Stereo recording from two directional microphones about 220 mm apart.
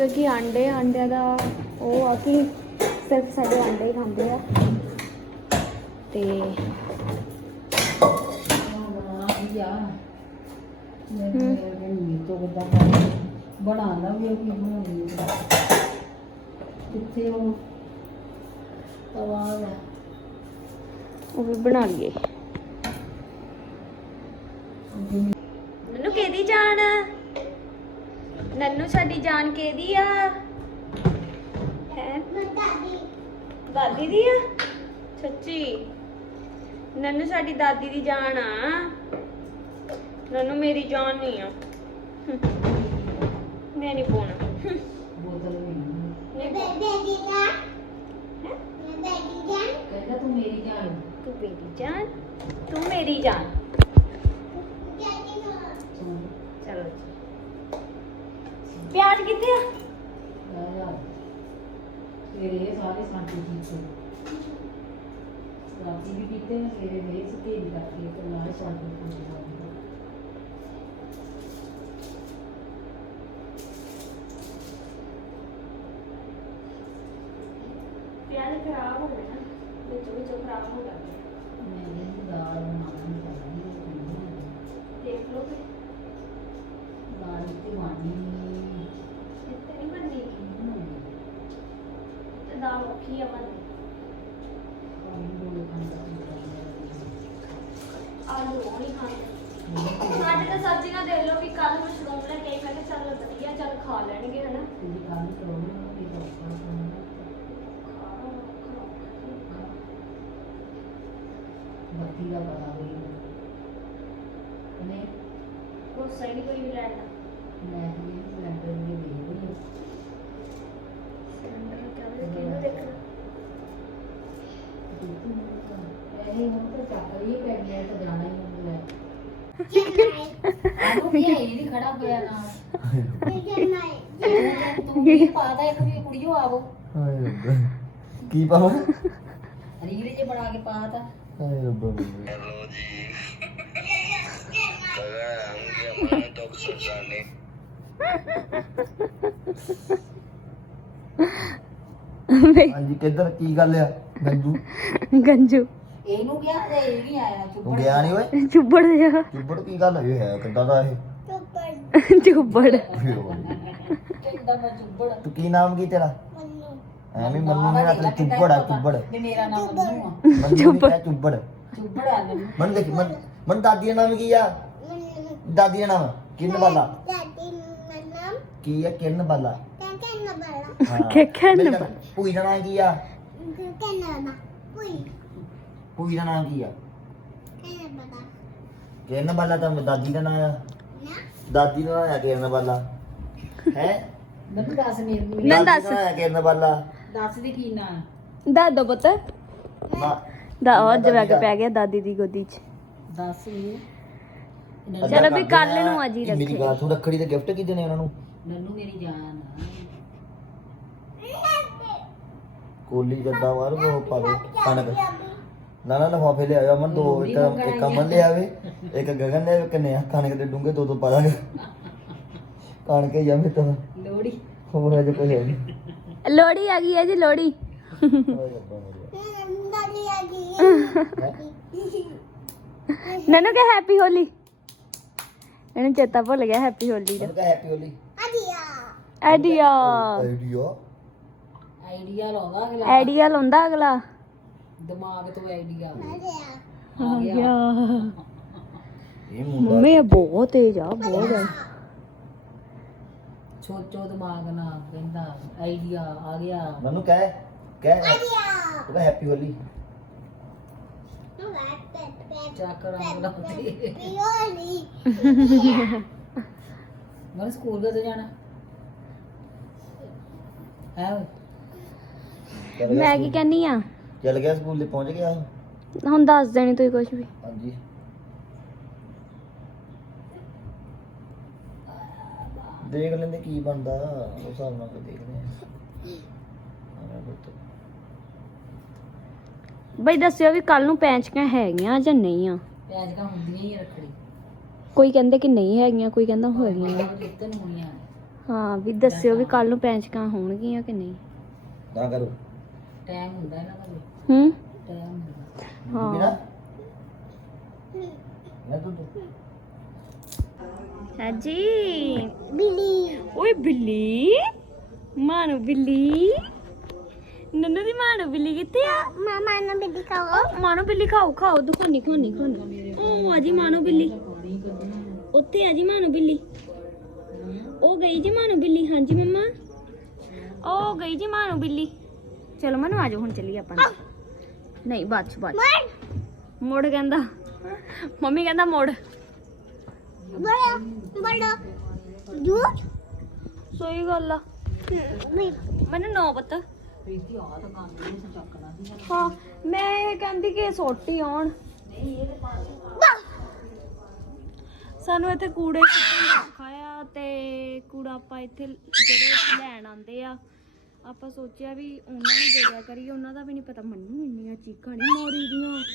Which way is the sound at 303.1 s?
45° left (ahead or behind).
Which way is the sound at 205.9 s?
5° left (ahead or behind).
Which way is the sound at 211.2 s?
45° left (ahead or behind).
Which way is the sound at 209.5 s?
30° left (ahead or behind).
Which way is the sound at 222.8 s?
10° left (ahead or behind).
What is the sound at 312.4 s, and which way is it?
A woman's voice, 15° left (ahead or behind).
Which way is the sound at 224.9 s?
10° left (ahead or behind).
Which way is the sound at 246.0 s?
15° left (ahead or behind).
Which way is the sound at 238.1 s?
10° left (ahead or behind).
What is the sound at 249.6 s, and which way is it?
Speech, 30° right (ahead or behind).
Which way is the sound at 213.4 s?
10° left (ahead or behind).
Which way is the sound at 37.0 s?
Centre (ahead or behind).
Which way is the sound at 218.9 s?
10° left (ahead or behind).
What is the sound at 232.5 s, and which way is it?
A woman's voice, 15° left (ahead or behind).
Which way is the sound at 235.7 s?
10° left (ahead or behind).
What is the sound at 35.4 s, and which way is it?
A woman's voice, centre (ahead or behind).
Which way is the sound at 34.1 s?
5° right (ahead or behind).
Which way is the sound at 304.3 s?
20° left (ahead or behind).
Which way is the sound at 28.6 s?
Centre (ahead or behind).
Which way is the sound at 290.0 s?
Centre (ahead or behind).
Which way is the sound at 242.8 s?
10° left (ahead or behind).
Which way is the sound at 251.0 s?
15° right (ahead or behind).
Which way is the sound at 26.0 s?
Centre (ahead or behind).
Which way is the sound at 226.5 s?
15° left (ahead or behind).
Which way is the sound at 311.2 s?
Centre (ahead or behind).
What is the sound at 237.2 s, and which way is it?
Speech, 45° right (ahead or behind).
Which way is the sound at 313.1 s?
Centre (ahead or behind).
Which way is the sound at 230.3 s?
10° left (ahead or behind).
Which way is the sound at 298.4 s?
15° left (ahead or behind).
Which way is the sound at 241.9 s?
45° left (ahead or behind).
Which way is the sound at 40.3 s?
Centre (ahead or behind).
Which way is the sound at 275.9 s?
5° right (ahead or behind).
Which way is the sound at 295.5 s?
35° right (ahead or behind).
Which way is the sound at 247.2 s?
30° left (ahead or behind).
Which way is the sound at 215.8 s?
10° left (ahead or behind).